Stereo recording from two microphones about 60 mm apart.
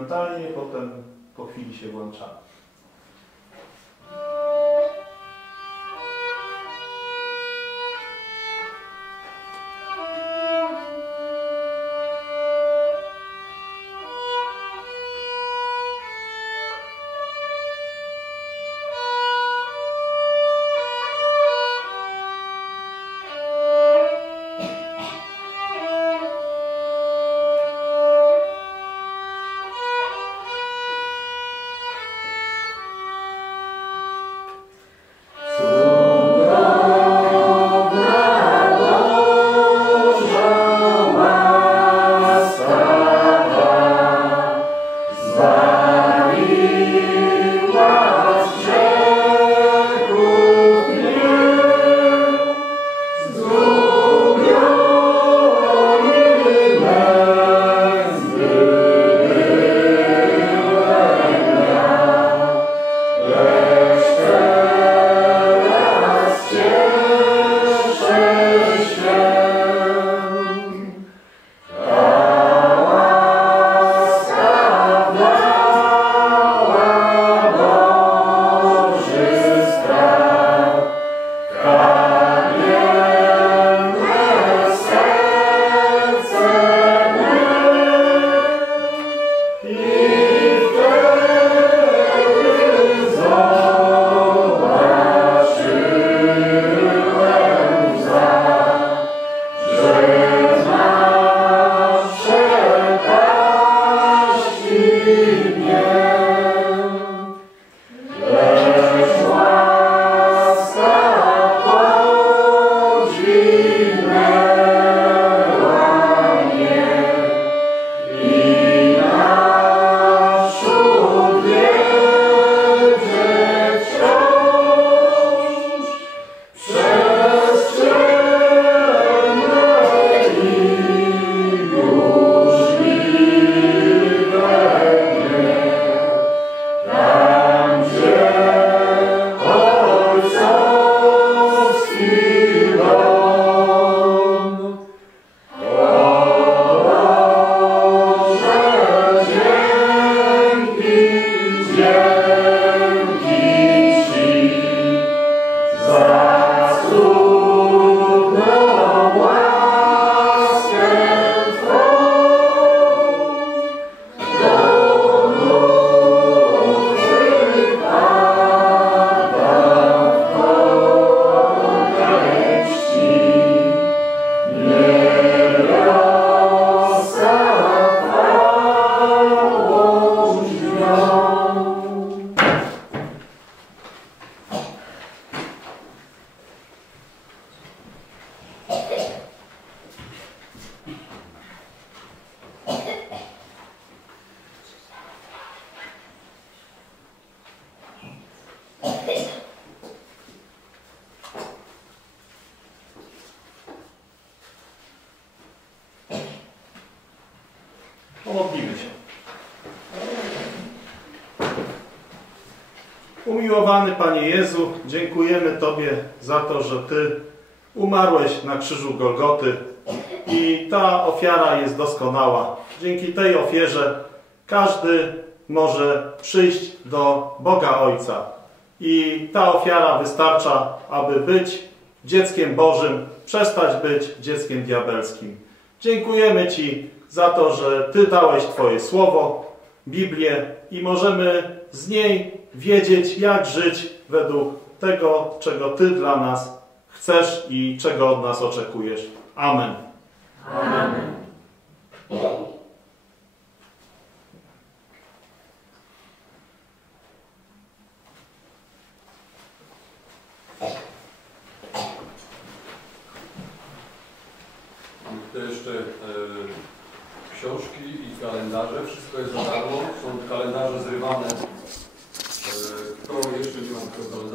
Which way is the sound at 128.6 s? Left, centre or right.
Left.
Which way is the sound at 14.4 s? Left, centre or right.
Left.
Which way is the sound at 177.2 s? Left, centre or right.
Left.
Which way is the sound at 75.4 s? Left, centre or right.
Left.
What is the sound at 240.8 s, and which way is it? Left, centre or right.
Speech, left.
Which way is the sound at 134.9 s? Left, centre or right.
Left.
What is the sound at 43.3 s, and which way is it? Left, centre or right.
Chant, left.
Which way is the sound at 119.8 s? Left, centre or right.
Left.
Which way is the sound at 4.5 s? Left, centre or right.
Left.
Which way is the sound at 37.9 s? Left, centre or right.
Centre.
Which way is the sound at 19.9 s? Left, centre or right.
Left.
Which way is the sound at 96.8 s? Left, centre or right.
Centre.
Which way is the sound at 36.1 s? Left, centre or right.
Left.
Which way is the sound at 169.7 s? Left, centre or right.
Centre.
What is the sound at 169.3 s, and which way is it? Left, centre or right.
Choir, left.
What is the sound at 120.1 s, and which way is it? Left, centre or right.
Music, centre.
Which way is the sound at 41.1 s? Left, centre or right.
Left.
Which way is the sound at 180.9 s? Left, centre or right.
Centre.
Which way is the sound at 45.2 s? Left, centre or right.
Left.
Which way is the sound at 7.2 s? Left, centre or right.
Left.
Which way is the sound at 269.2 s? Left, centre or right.
Left.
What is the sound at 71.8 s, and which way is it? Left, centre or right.
Choir, centre.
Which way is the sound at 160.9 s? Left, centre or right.
Left.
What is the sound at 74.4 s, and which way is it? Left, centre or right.
A capella, centre.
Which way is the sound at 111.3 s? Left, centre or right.
Left.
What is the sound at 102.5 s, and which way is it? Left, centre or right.
Brass instrument, centre.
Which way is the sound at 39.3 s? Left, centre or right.
Left.